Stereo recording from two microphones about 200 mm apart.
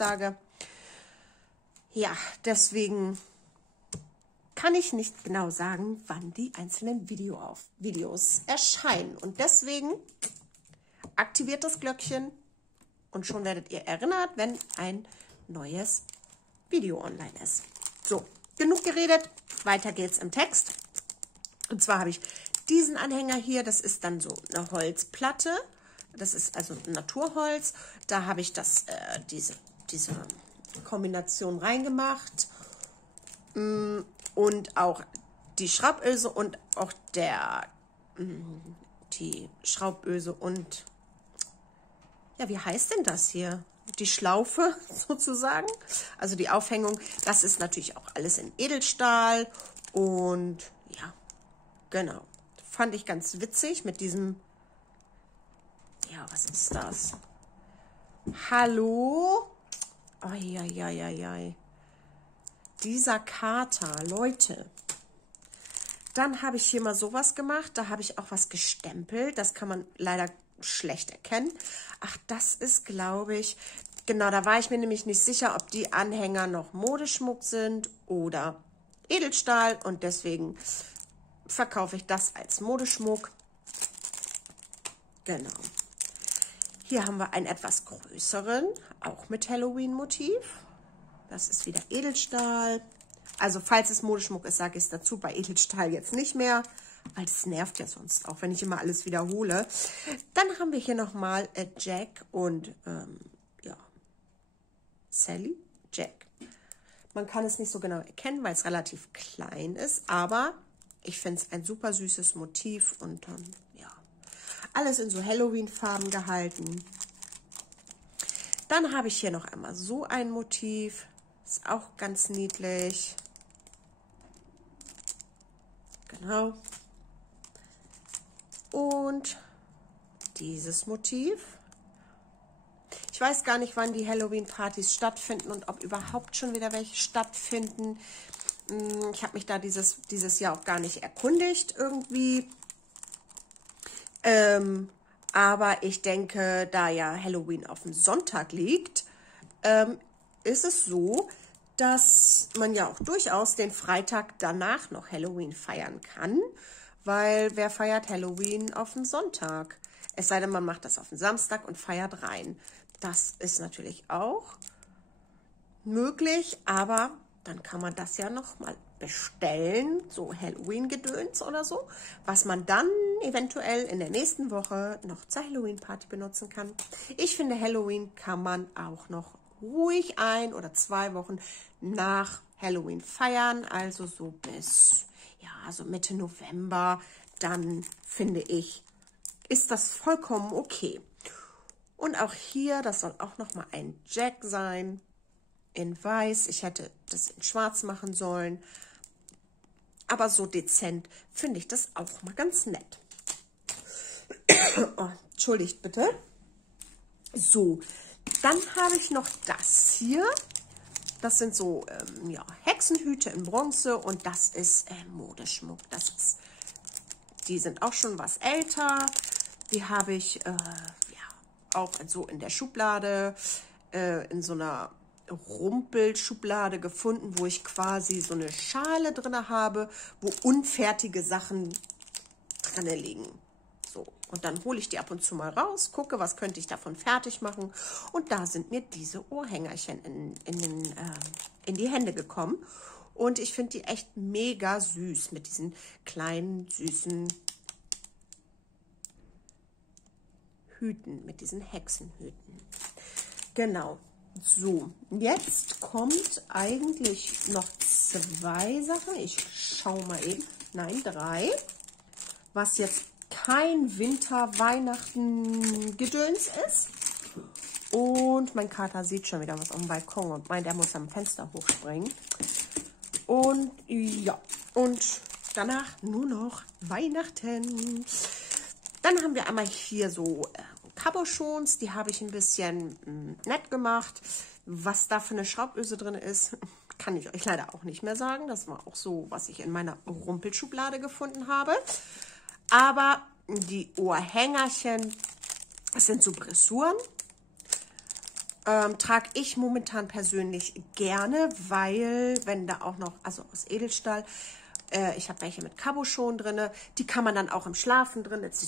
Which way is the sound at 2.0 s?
5° right (ahead or behind).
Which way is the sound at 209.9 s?
5° right (ahead or behind).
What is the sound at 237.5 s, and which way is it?
Speech, centre (ahead or behind).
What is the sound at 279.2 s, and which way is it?
Speech, 5° right (ahead or behind).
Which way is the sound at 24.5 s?
Centre (ahead or behind).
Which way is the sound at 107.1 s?
15° left (ahead or behind).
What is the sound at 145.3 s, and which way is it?
A woman's voice, 5° right (ahead or behind).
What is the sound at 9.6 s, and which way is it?
A woman's voice, centre (ahead or behind).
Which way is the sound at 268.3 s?
25° left (ahead or behind).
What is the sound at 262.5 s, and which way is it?
Speech, 20° left (ahead or behind).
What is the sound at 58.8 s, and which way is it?
Computer keyboard, 15° left (ahead or behind).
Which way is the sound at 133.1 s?
5° right (ahead or behind).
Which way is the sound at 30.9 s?
15° right (ahead or behind).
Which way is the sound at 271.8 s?
20° left (ahead or behind).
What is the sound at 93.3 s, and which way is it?
A woman's voice, 10° right (ahead or behind).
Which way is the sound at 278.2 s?
Centre (ahead or behind).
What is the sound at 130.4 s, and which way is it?
Speech, 5° right (ahead or behind).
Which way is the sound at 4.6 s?
5° right (ahead or behind).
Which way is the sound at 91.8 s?
20° right (ahead or behind).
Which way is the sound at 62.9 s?
Centre (ahead or behind).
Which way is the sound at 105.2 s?
5° right (ahead or behind).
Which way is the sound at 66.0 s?
10° right (ahead or behind).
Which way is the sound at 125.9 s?
15° right (ahead or behind).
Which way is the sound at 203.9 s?
20° right (ahead or behind).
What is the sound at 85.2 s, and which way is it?
Speech, 20° right (ahead or behind).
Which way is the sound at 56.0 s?
5° right (ahead or behind).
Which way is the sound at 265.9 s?
30° left (ahead or behind).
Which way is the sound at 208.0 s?
10° left (ahead or behind).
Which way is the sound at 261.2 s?
20° left (ahead or behind).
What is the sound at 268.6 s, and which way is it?
Speech, 10° left (ahead or behind).